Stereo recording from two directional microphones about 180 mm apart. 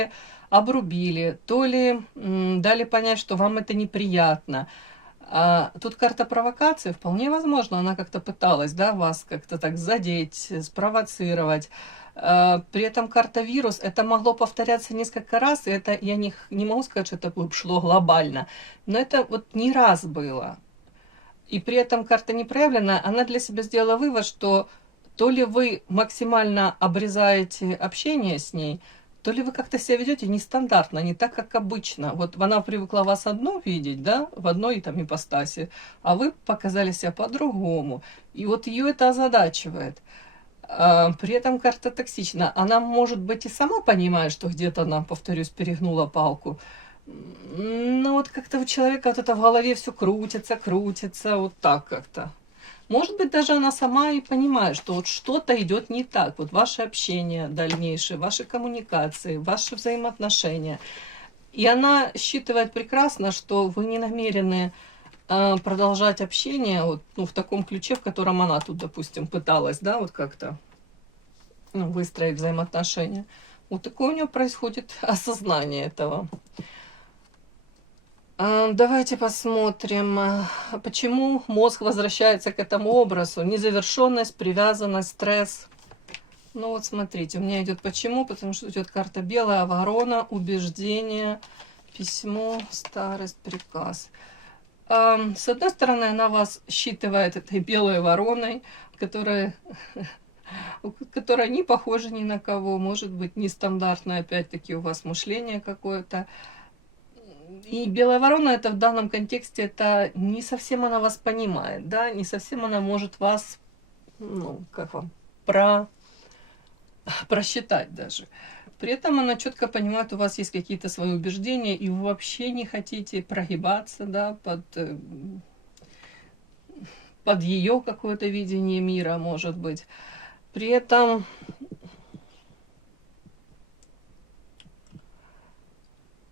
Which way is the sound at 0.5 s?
35° left (ahead or behind).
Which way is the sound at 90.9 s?
35° left (ahead or behind).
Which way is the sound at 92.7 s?
20° left (ahead or behind).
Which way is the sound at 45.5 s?
40° left (ahead or behind).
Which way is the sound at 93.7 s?
35° left (ahead or behind).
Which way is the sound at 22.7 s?
35° left (ahead or behind).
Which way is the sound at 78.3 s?
30° left (ahead or behind).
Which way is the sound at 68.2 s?
35° left (ahead or behind).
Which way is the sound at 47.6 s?
40° left (ahead or behind).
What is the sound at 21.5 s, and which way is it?
Speech, 35° left (ahead or behind).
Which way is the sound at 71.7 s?
25° left (ahead or behind).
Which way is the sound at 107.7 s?
40° left (ahead or behind).